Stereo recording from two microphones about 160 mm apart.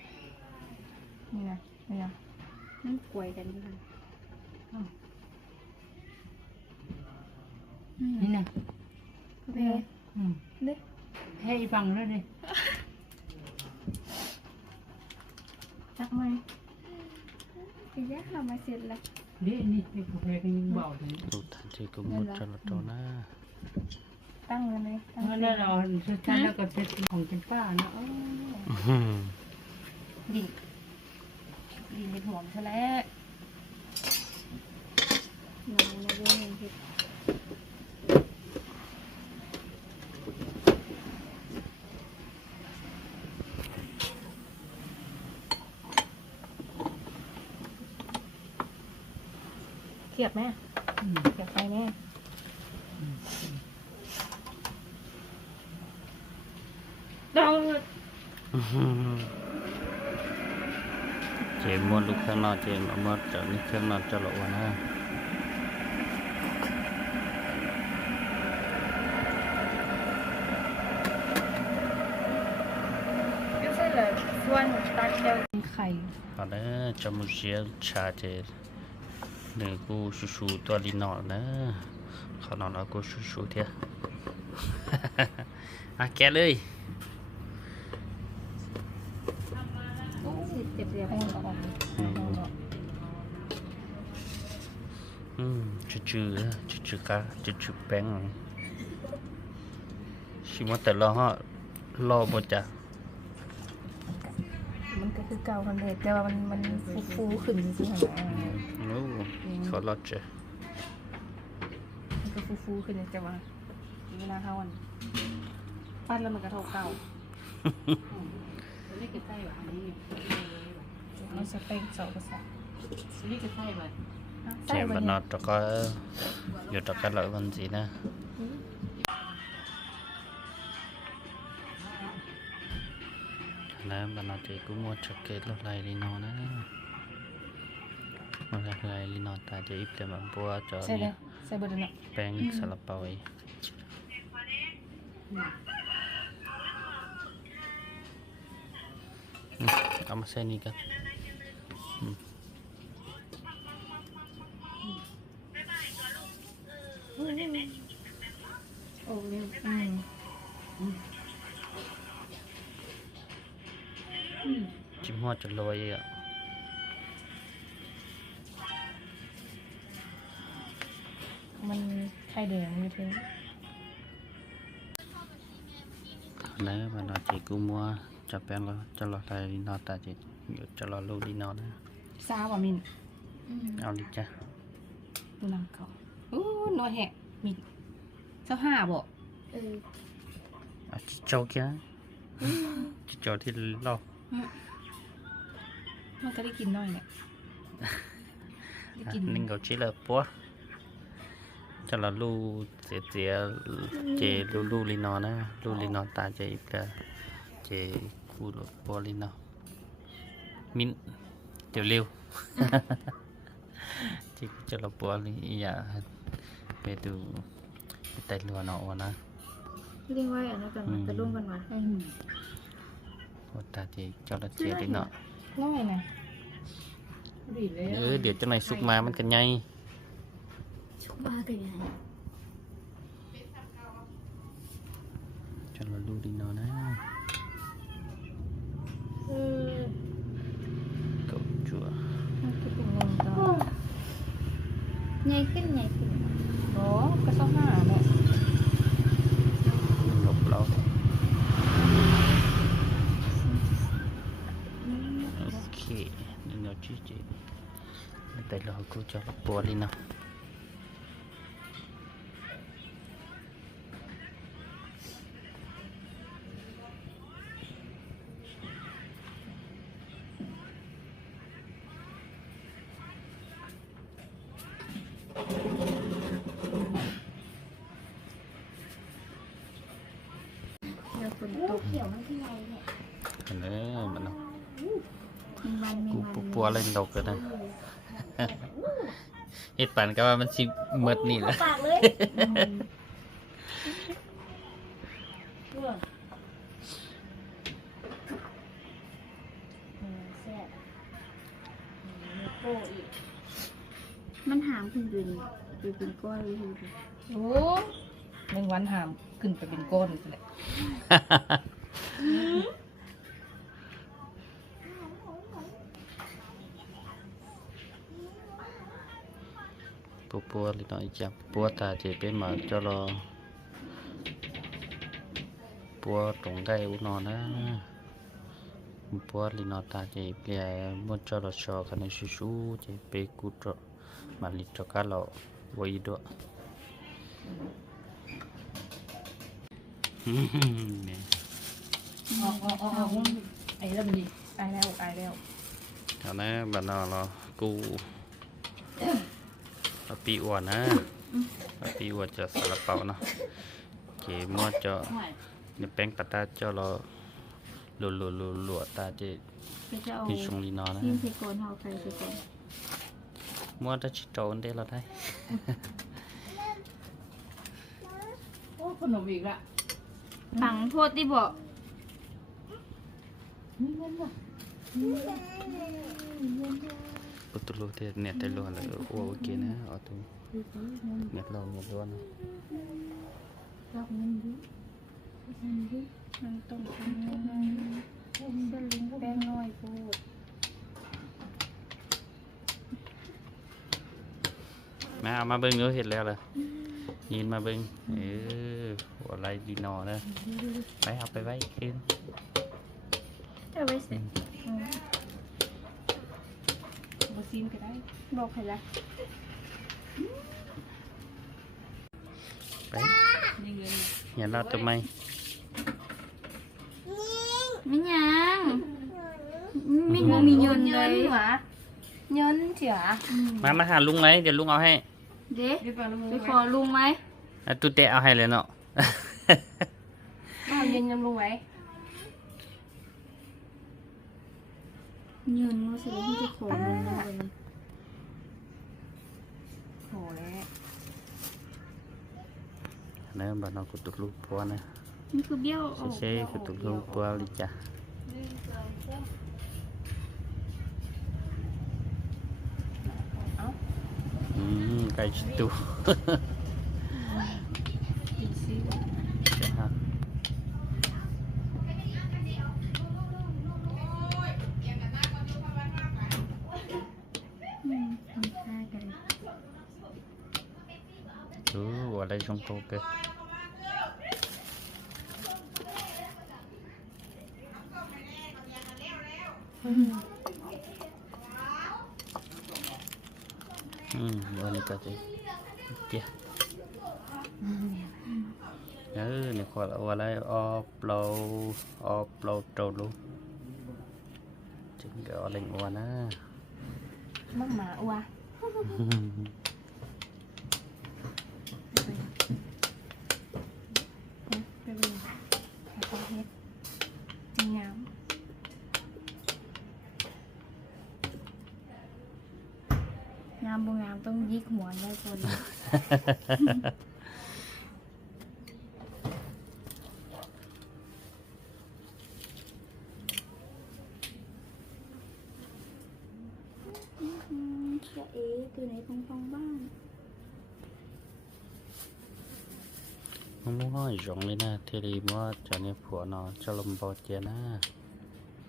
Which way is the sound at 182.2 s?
35° right (ahead or behind).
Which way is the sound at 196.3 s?
35° right (ahead or behind).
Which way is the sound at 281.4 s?
Centre (ahead or behind).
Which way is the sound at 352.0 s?
5° right (ahead or behind).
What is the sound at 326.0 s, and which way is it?
Speech, 5° right (ahead or behind).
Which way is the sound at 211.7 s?
5° right (ahead or behind).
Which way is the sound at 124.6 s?
5° right (ahead or behind).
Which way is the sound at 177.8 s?
5° right (ahead or behind).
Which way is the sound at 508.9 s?
5° right (ahead or behind).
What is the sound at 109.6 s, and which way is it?
Speech, 5° right (ahead or behind).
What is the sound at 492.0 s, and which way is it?
Speech, centre (ahead or behind).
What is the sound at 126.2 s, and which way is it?
Speech, 20° right (ahead or behind).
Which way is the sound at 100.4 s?
5° right (ahead or behind).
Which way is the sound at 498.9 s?
5° right (ahead or behind).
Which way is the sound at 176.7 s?
5° right (ahead or behind).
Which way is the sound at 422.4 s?
45° right (ahead or behind).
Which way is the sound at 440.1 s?
30° right (ahead or behind).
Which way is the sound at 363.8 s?
5° right (ahead or behind).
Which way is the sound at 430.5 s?
10° right (ahead or behind).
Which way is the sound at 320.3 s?
5° right (ahead or behind).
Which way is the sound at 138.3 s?
10° right (ahead or behind).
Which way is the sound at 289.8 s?
Centre (ahead or behind).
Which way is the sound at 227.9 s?
20° right (ahead or behind).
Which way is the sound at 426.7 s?
20° right (ahead or behind).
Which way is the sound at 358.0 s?
5° right (ahead or behind).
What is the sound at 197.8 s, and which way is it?
Speech, 10° right (ahead or behind).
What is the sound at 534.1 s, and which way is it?
Speech, 5° right (ahead or behind).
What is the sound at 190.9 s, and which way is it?
Speech, 20° right (ahead or behind).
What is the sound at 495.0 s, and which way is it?
Speech, 5° right (ahead or behind).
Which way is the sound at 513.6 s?
5° left (ahead or behind).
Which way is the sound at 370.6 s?
Centre (ahead or behind).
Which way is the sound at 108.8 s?
5° right (ahead or behind).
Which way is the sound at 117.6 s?
5° right (ahead or behind).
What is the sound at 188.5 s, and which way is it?
Speech, 40° right (ahead or behind).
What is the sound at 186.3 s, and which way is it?
Speech, 45° right (ahead or behind).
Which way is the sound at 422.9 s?
20° right (ahead or behind).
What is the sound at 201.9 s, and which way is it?
Speech, 10° right (ahead or behind).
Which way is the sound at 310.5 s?
10° right (ahead or behind).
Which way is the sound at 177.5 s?
15° left (ahead or behind).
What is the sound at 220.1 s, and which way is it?
A woman's voice, 10° right (ahead or behind).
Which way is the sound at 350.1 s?
5° right (ahead or behind).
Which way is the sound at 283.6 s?
Centre (ahead or behind).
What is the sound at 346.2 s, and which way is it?
Speech, centre (ahead or behind).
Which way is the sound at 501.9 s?
5° right (ahead or behind).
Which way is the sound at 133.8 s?
5° right (ahead or behind).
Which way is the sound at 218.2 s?
5° right (ahead or behind).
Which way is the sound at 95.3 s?
10° right (ahead or behind).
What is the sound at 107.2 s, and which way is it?
Speech, 15° right (ahead or behind).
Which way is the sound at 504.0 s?
5° right (ahead or behind).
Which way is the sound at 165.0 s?
10° right (ahead or behind).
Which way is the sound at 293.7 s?
5° right (ahead or behind).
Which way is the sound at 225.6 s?
45° right (ahead or behind).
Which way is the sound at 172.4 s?
30° right (ahead or behind).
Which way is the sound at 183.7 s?
10° right (ahead or behind).